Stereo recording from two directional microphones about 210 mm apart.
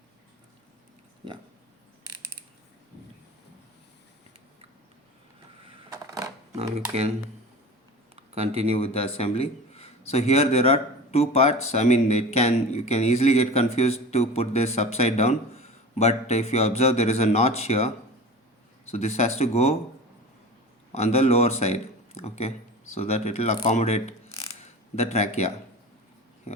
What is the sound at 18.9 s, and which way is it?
Speech, 30° left (ahead or behind).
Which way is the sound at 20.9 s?
30° left (ahead or behind).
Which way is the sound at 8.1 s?
30° right (ahead or behind).